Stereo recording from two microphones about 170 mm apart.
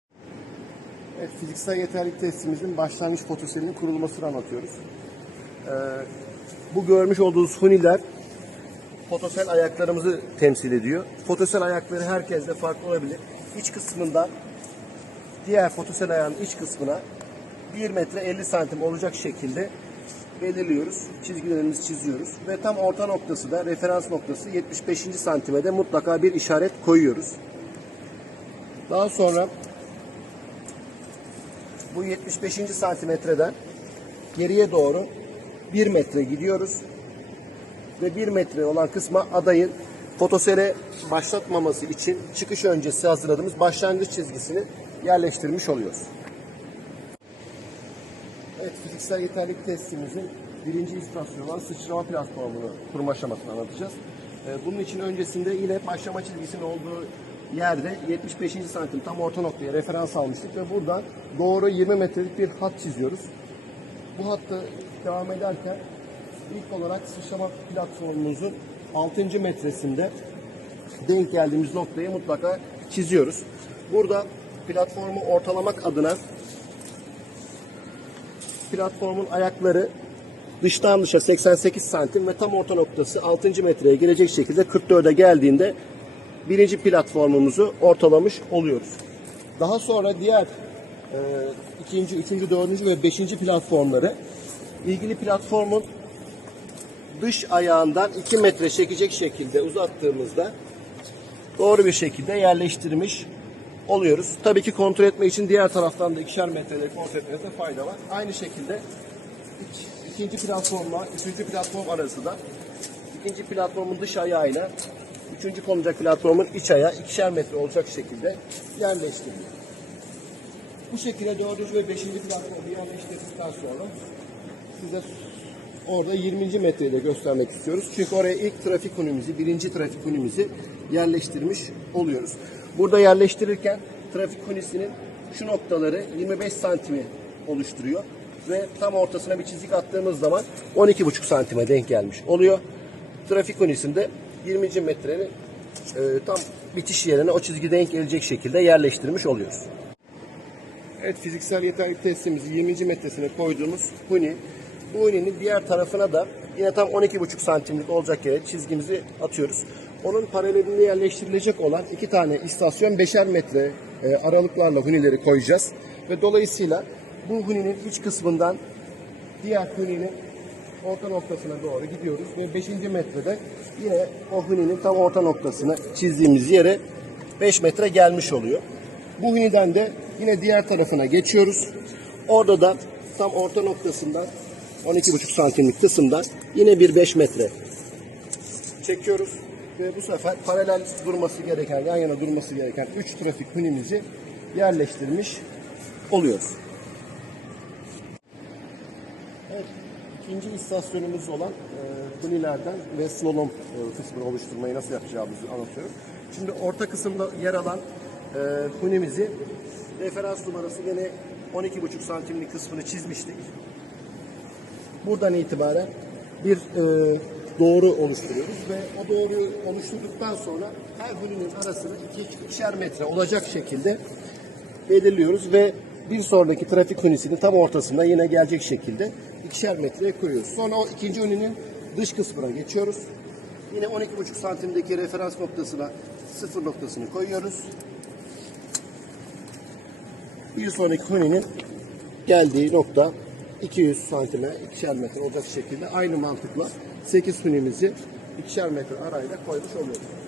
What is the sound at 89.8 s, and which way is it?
Speech, 35° left (ahead or behind).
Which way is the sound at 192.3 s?
65° right (ahead or behind).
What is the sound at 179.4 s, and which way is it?
A man's voice, 50° right (ahead or behind).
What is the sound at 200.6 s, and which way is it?
Speech, 35° left (ahead or behind).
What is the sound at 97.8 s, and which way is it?
A man's voice, 15° right (ahead or behind).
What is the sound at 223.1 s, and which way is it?
Speech, 65° right (ahead or behind).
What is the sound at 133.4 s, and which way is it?
A man's voice, 10° left (ahead or behind).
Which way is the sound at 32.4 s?
Centre (ahead or behind).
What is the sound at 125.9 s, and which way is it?
A man's voice, 50° left (ahead or behind).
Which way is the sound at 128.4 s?
20° right (ahead or behind).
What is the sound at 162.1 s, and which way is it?
A man's voice, 65° right (ahead or behind).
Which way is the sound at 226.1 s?
35° right (ahead or behind).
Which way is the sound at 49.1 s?
20° left (ahead or behind).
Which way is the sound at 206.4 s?
Centre (ahead or behind).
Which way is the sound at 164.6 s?
80° right.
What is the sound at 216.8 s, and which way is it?
A man's voice, 35° left (ahead or behind).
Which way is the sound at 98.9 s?
35° right (ahead or behind).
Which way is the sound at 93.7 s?
20° left (ahead or behind).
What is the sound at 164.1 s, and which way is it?
A man's voice, 65° right (ahead or behind).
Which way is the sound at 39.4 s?
Centre (ahead or behind).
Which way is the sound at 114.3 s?
20° right (ahead or behind).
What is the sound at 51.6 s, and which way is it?
A man's voice, 35° left (ahead or behind).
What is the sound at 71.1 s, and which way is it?
Speech, 20° left (ahead or behind).